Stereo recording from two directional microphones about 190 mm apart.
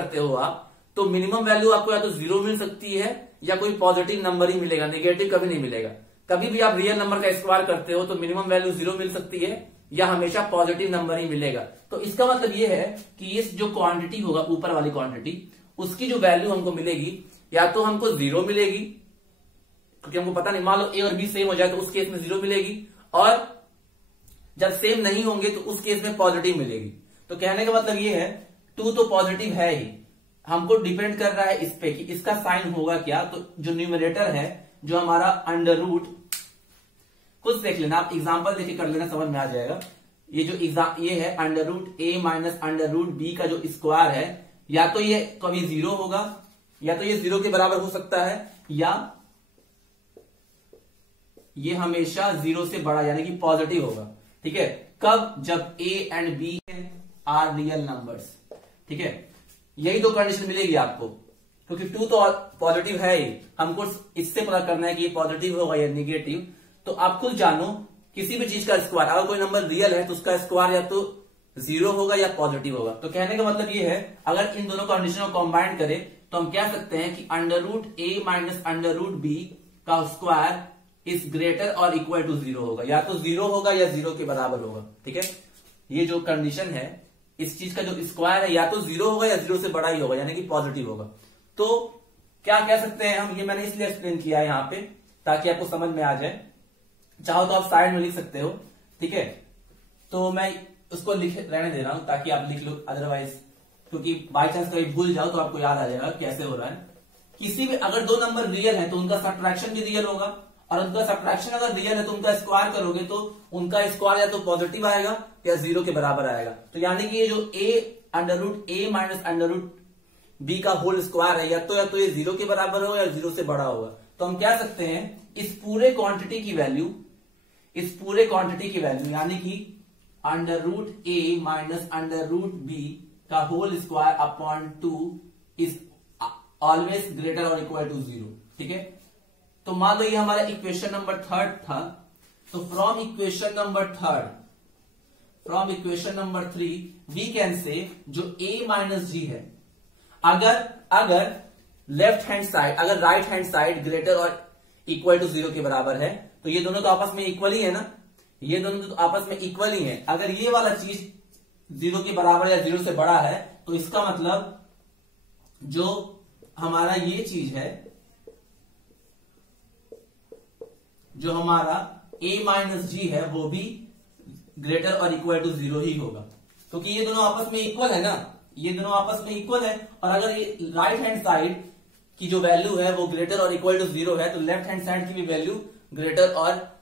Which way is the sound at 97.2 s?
15° left (ahead or behind).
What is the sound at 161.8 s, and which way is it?
A man's voice, 20° left (ahead or behind).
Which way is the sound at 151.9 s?
15° left (ahead or behind).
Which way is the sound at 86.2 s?
5° left (ahead or behind).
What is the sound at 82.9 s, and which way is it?
A man's voice, 20° left (ahead or behind).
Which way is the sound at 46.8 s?
10° left (ahead or behind).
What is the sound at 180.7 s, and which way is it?
A man's voice, 25° left (ahead or behind).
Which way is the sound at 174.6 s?
20° left (ahead or behind).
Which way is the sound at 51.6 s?
Centre (ahead or behind).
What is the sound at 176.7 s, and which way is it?
A man's voice, 25° left (ahead or behind).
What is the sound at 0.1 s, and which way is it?
A man's voice, 10° left (ahead or behind).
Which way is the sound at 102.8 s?
15° left (ahead or behind).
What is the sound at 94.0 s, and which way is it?
A man's voice, 10° left (ahead or behind).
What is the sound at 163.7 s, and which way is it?
A man's voice, 25° left (ahead or behind).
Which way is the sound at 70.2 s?
15° left (ahead or behind).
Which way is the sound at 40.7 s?
10° left (ahead or behind).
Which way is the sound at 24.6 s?
10° left (ahead or behind).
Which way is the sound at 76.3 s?
5° left (ahead or behind).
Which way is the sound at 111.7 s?
15° left (ahead or behind).